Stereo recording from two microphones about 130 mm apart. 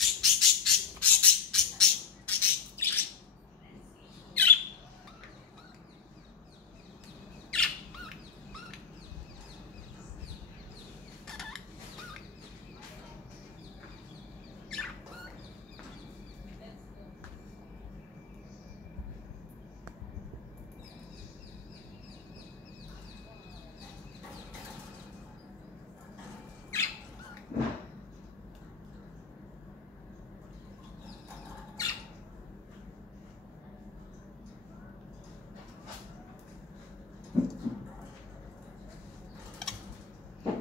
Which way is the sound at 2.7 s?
15° left (ahead or behind).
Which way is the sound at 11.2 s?
Centre (ahead or behind).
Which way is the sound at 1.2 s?
5° left (ahead or behind).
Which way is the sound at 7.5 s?
5° left (ahead or behind).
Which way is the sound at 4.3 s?
10° left (ahead or behind).